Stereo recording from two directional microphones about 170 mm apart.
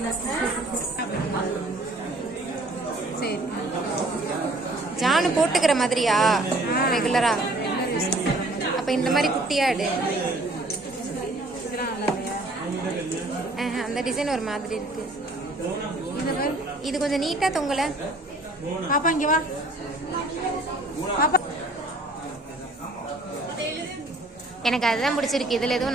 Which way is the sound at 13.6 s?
Centre (ahead or behind).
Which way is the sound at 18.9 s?
50° left (ahead or behind).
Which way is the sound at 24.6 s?
Centre (ahead or behind).